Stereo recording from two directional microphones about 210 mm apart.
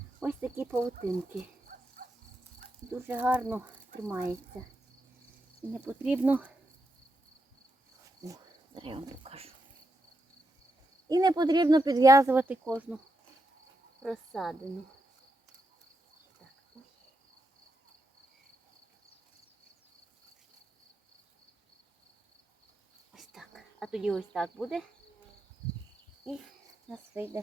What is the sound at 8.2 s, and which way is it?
Speech, 20° right (ahead or behind).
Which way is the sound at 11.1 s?
20° right (ahead or behind).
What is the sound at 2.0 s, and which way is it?
Dog, 40° right (ahead or behind).